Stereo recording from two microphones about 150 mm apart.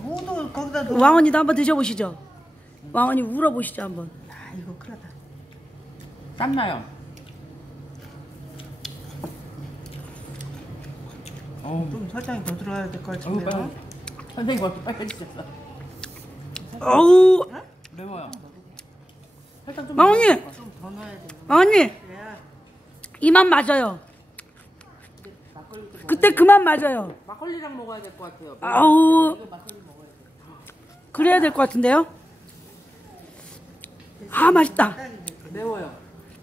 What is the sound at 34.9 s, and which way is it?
Speech, centre (ahead or behind).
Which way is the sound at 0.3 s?
5° left (ahead or behind).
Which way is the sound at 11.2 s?
45° left (ahead or behind).